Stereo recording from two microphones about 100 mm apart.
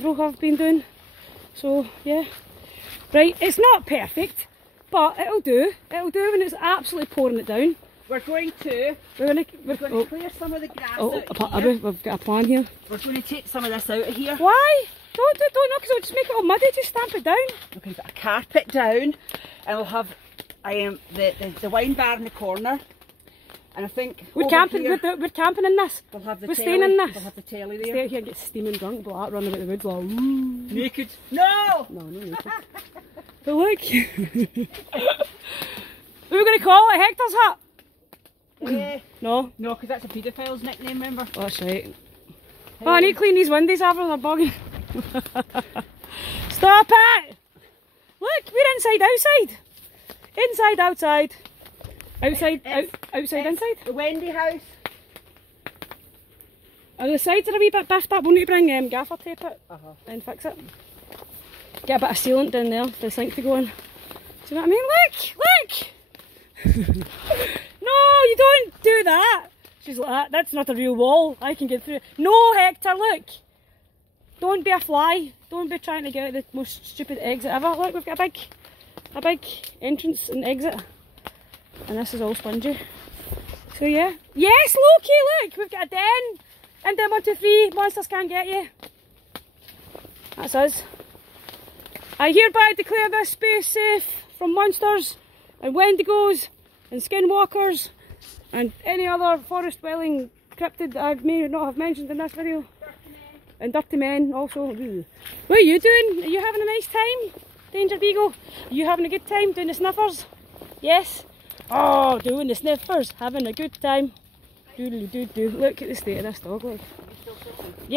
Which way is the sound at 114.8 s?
35° right (ahead or behind).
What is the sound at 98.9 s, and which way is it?
Speech, 30° right (ahead or behind).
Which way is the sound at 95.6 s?
90° right.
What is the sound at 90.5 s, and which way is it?
Speech, 50° right (ahead or behind).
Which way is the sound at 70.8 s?
50° right (ahead or behind).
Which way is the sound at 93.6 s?
45° right (ahead or behind).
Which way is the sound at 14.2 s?
20° right (ahead or behind).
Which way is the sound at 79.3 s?
30° right (ahead or behind).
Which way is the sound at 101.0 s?
40° right (ahead or behind).